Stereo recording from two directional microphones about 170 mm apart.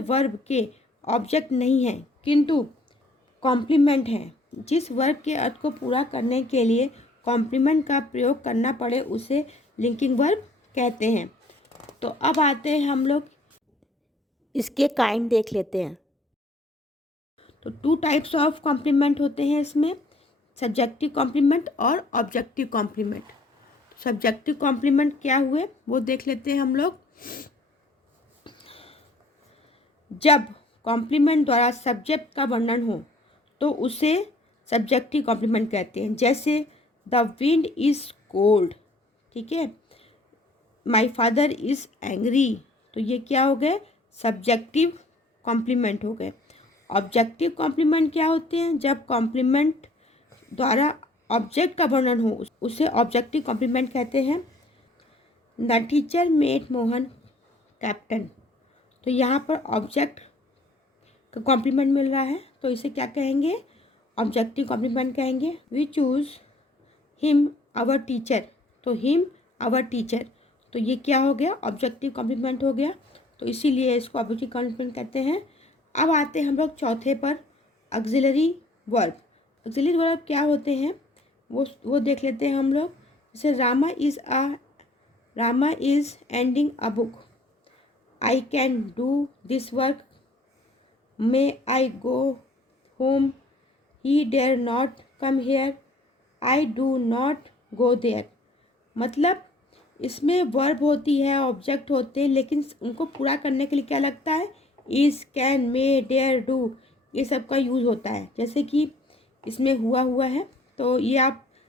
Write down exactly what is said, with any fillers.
Verb के object नहीं है किंतु कॉम्प्लीमेंट है। जिस वर्ब के अर्थ को पूरा करने के लिए कॉम्प्लीमेंट का प्रयोग करना पड़े उसे लिंकिंग वर्ब कहते हैं। तो अब आते हैं हम लोग इसके काइंड देख लेते हैं। तो टू टाइप्स ऑफ कॉम्प्लीमेंट होते हैं इसमें, सब्जेक्टिव कॉम्प्लीमेंट और ऑब्जेक्टिव कॉम्प्लीमेंट। सब्जेक्टिव कॉम्प्लीमेंट क्या हुए वो देख लेते हैं हम लोग। जब कॉम्प्लीमेंट द्वारा सब्जेक्ट का वर्णन हो तो उसे सब्जेक्टिव कॉम्प्लीमेंट कहते हैं। जैसे द विंड इज़ कोल्ड, ठीक है, माई फादर इज़ एंग्री, तो ये क्या हो गए, सब्जेक्टिव कॉम्प्लीमेंट हो गए। ऑब्जेक्टिव कॉम्प्लीमेंट क्या होते हैं, जब कॉम्प्लीमेंट द्वारा ऑब्जेक्ट का वर्णन हो उसे ऑब्जेक्टिव कॉम्प्लीमेंट कहते हैं। The teacher made Mohan captain, तो यहाँ पर ऑब्जेक्ट का कॉम्प्लीमेंट मिल रहा है तो इसे क्या कहेंगे, ऑब्जेक्टिव कॉम्प्लीमेंट कहेंगे। We choose him our teacher, तो हिम आवर टीचर, तो ये क्या हो गया, ऑब्जेक्टिव कॉम्प्लीमेंट हो गया, तो इसीलिए इसको ऑब्जेक्टिव कॉम्प्लीमेंट कहते हैं। अब आते हैं हम लोग चौथे पर, ऑक्सिलरी वर्ब। ऑक्सिलरी वर्ब क्या होते हैं वो वो देख लेते हैं हम लोग। जैसे Rama is uh Rama is ending a book, I can do this work, may I go home, he dare not come here, I do not go there. मतलब इसमें वर्ब होती है, ऑब्जेक्ट होते हैं, लेकिन उनको पूरा करने के लिए क्या लगता है, is, can, may, dare, do, ये सब का यूज़ होता है। जैसे कि इसमें हुआ हुआ है तो ये आप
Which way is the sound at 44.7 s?
40° left (ahead or behind).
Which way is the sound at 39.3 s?
40° left (ahead or behind).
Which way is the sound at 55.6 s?
35° left (ahead or behind).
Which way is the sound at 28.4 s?
30° left (ahead or behind).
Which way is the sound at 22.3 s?
55° left (ahead or behind).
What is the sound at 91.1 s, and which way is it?
Speech, 30° left (ahead or behind).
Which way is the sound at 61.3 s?
35° left (ahead or behind).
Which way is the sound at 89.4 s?
35° left (ahead or behind).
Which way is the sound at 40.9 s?
35° left (ahead or behind).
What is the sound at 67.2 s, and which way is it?
A woman's voice, 40° left (ahead or behind).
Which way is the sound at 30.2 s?
35° left (ahead or behind).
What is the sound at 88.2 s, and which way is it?
A woman's voice, 35° left (ahead or behind).